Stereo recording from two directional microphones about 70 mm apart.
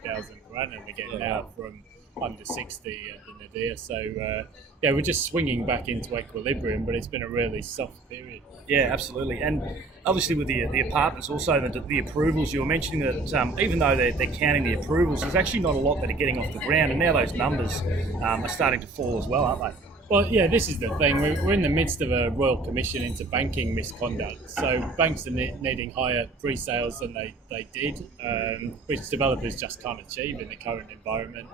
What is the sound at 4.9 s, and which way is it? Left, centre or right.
Speech, right.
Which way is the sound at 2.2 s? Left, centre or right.
Centre.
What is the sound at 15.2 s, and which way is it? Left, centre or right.
Speech, right.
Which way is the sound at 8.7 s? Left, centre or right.
Centre.